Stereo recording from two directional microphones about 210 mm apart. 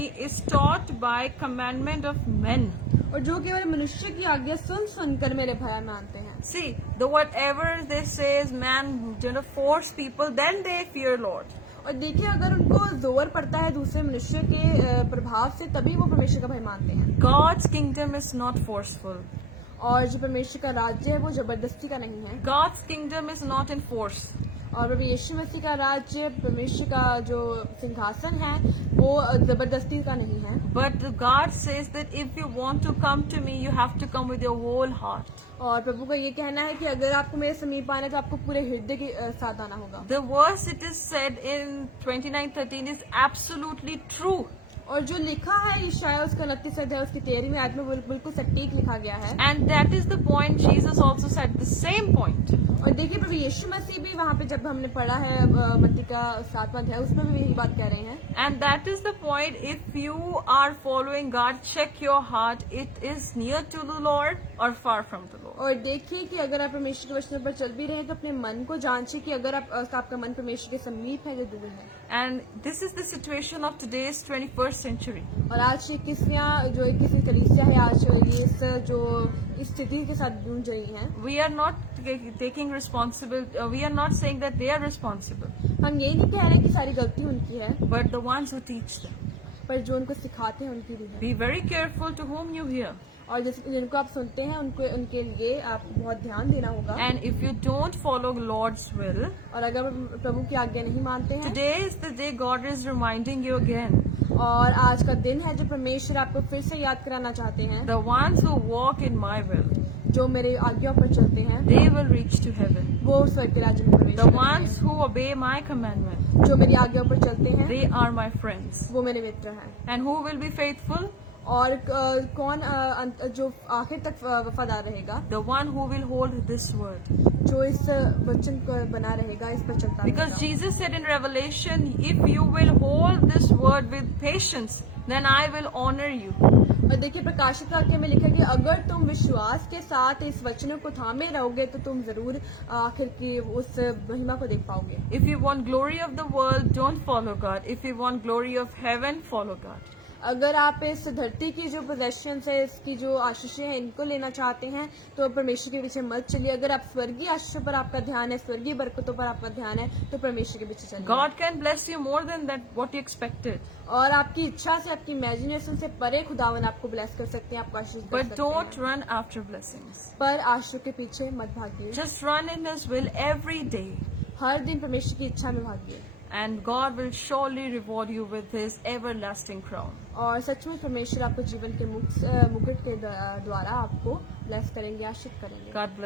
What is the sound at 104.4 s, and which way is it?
A woman's voice, 20° left (ahead or behind).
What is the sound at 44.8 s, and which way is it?
Speech, 20° left (ahead or behind).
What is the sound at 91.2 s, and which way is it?
A woman's voice, 10° right (ahead or behind).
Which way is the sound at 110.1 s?
20° left (ahead or behind).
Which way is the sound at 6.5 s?
10° right (ahead or behind).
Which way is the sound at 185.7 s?
10° right (ahead or behind).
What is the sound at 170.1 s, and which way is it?
A woman's voice, 20° left (ahead or behind).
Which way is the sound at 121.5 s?
20° left (ahead or behind).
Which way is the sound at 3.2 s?
20° left (ahead or behind).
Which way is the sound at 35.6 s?
15° left (ahead or behind).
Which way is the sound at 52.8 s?
20° left (ahead or behind).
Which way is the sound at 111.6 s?
10° right (ahead or behind).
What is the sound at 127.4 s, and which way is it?
Speech, 15° left (ahead or behind).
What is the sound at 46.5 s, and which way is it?
A woman's voice, 20° left (ahead or behind).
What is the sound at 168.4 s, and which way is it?
A man's voice, 10° right (ahead or behind).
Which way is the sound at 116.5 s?
15° left (ahead or behind).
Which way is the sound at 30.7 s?
10° right (ahead or behind).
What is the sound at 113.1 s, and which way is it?
A woman's voice, 15° left (ahead or behind).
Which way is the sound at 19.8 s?
15° left (ahead or behind).